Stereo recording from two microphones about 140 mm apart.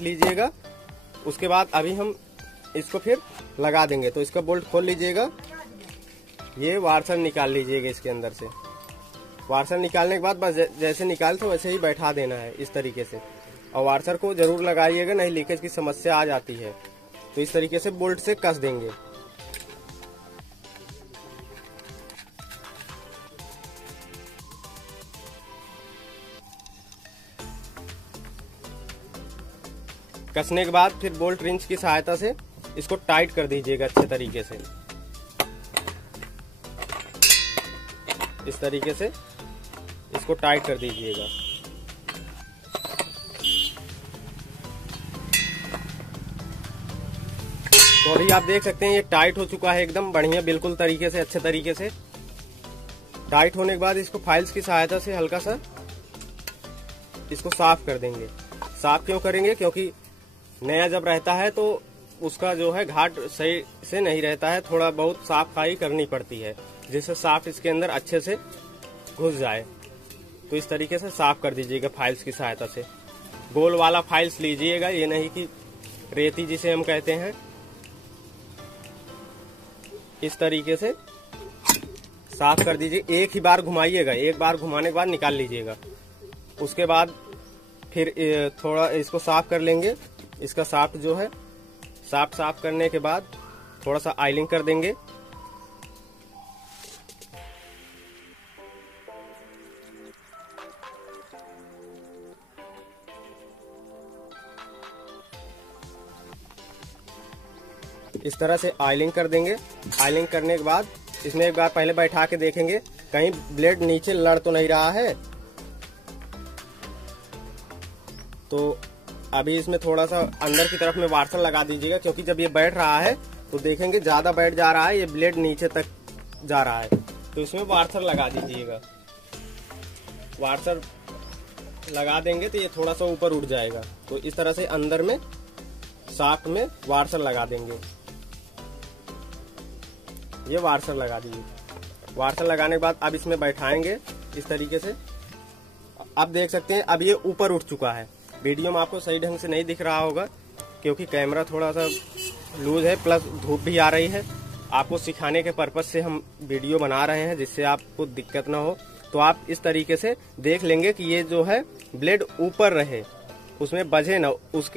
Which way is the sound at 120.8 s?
5° right (ahead or behind).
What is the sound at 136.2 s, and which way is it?
Speech, 35° right (ahead or behind).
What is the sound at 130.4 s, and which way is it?
Speech, 60° right (ahead or behind).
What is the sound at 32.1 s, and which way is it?
Speech, 20° right (ahead or behind).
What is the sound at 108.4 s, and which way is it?
Speech, 25° right (ahead or behind).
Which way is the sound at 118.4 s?
35° right (ahead or behind).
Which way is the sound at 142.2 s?
20° right (ahead or behind).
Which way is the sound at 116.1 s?
Centre (ahead or behind).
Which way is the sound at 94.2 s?
10° right (ahead or behind).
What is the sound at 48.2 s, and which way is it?
Speech, 15° right (ahead or behind).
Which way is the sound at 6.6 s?
20° right (ahead or behind).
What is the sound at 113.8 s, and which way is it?
Speech, 30° right (ahead or behind).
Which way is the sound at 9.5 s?
20° right (ahead or behind).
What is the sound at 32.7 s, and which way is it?
Speech, centre (ahead or behind).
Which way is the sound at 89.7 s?
25° right (ahead or behind).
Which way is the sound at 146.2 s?
30° right (ahead or behind).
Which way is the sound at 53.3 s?
20° right (ahead or behind).